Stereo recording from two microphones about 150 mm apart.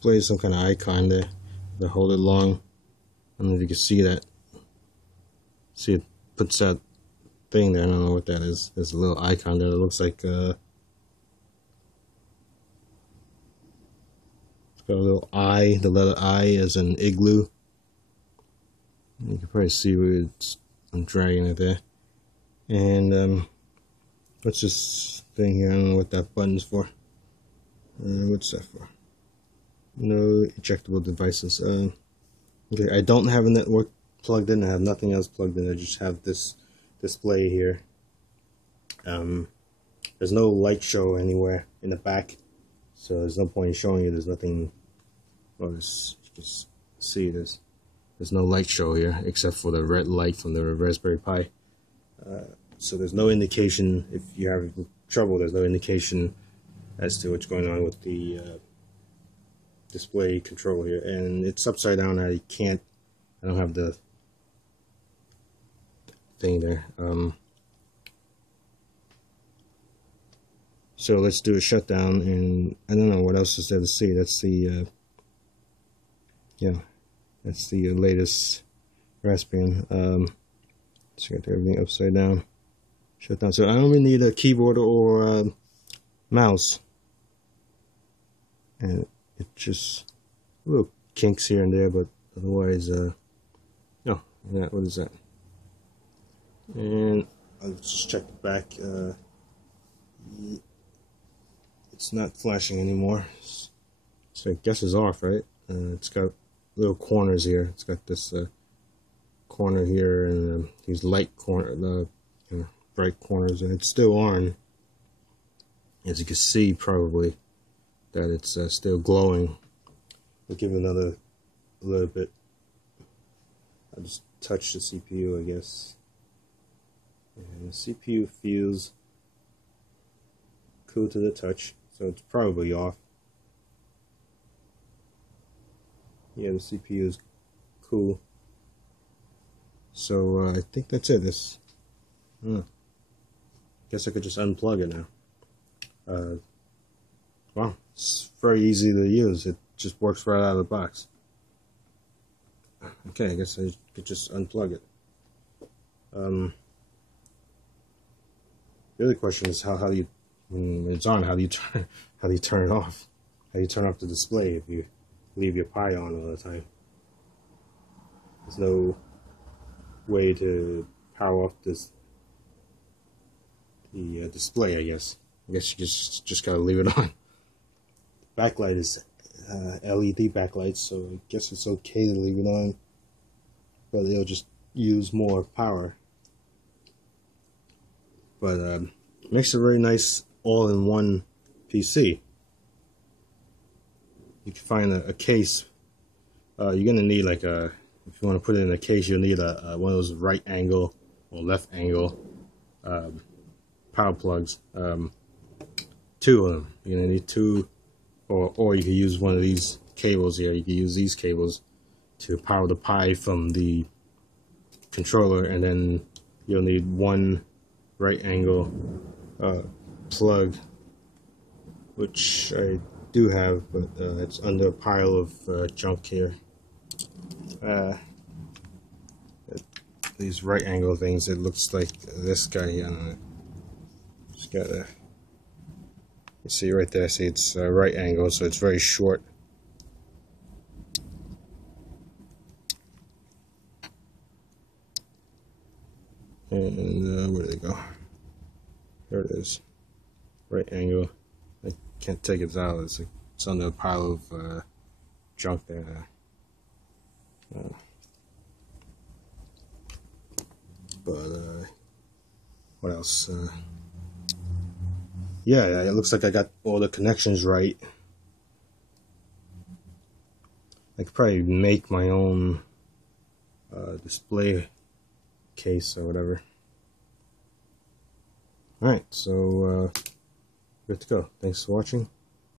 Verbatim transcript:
displays some kind of icon there. They hold it long. I don't know if you can see that. See, it puts that thing there. I don't know what that is. There's a little icon there that looks like uh, it's got a little I. The letter I is an igloo. You can probably see where it's, I'm dragging it there. And um, what's this thing here? I don't know what that button's for. Uh, what's that for? No ejectable devices. Uh, okay, I don't have a network plugged in. I have nothing else plugged in. I just have this display here. Um, there's no light show anywhere in the back, so there's no point in showing you. There's nothing. Well, just, just see this. There's no light show here except for the red light from the Raspberry Pi. Uh, so there's no indication. If you have trouble, there's no indication as to what's going on with the uh, display control here, and it's upside down. I can't. I don't have the thing there. Um, so let's do a shutdown, and I don't know what else is there to see. That's the uh, yeah, that's the latest Raspbian. Um, so got everything upside down, shut down. So I don't really need a keyboard or uh, mouse, and it just little kinks here and there, but otherwise, uh, no. Yeah, what is that? And I'll just check the back. Uh, it's not flashing anymore, so I guess it's off, right? Uh, it's got little corners here. It's got this uh, corner here and uh, these light corner, the uh, uh, bright corners, and it's still on. As you can see, probably that it's uh, still glowing. I'll give it another a little bit. I'll just touch the C P U, I guess. And the C P U feels cool to the touch, so it's probably off. Yeah, the C P U is cool. So uh, I think that's it. This, uh, guess I could just unplug it now. Uh, wow, it's very easy to use. It just works right out of the box. Okay, I guess I could just unplug it. Um, the other question is how how do you when it's on? How do you turn how do you turn it off? How do you turn off the display if you leave your Pi on all the time? There's no way to power off this the uh, display. I guess. I guess you just just gotta leave it on. The backlight is uh, L E D backlight, so I guess it's okay to leave it on, but it'll just use more power. But um, makes a very nice all-in-one P C. You can find a, a case. Uh, you're gonna need like a. If you want to put it in a case, you'll need a, a one of those right angle or left angle um, power plugs. Um, two of them. You're gonna need two, or or you can use one of these cables here. You can use these cables to power the Pi from the controller, and then you'll need one right angle uh, plug, which I do have, but uh, it's under a pile of uh, junk here. Uh, these right angle things, it looks like this guy here. I don't know. Just got a, you see right there, see it's uh, right angle, so it's very short. And uh, where did it go? There it is. Right angle. I can't take it out. It's, like, it's under a pile of uh, junk there. Uh, but uh, what else? Uh, yeah, it looks like I got all the connections right. I could probably make my own uh, display case or whatever. Alright, so uh, good to go. Thanks for watching.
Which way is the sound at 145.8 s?
25° left (ahead or behind).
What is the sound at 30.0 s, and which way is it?
Speech, 55° left (ahead or behind).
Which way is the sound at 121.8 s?
25° left (ahead or behind).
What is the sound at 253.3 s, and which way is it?
Speech, 35° right (ahead or behind).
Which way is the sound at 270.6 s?
25° left (ahead or behind).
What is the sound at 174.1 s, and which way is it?
Speech, 30° left (ahead or behind).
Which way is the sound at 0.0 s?
45° left (ahead or behind).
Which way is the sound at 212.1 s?
35° left (ahead or behind).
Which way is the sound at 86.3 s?
45° left (ahead or behind).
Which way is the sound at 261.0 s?
35° left (ahead or behind).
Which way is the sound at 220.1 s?
30° left (ahead or behind).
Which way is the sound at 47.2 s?
20° left (ahead or behind).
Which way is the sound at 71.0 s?
55° left (ahead or behind).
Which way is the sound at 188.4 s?
35° left (ahead or behind).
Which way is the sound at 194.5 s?
25° left (ahead or behind).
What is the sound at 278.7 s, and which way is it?
Speech, 30° left (ahead or behind).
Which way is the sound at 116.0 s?
30° left (ahead or behind).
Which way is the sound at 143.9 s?
25° left (ahead or behind).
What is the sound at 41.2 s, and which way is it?
Speech, 35° left (ahead or behind).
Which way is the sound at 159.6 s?
35° left (ahead or behind).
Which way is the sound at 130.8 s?
25° left (ahead or behind).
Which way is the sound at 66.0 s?
35° left (ahead or behind).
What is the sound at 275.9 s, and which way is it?
Speech, 40° left (ahead or behind).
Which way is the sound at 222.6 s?
40° left (ahead or behind).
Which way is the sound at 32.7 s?
45° left (ahead or behind).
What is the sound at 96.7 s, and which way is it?
Speech, 30° left (ahead or behind).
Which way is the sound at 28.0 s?
45° left (ahead or behind).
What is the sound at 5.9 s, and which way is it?
Speech, 35° left (ahead or behind).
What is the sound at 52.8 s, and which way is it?
Speech, 25° left (ahead or behind).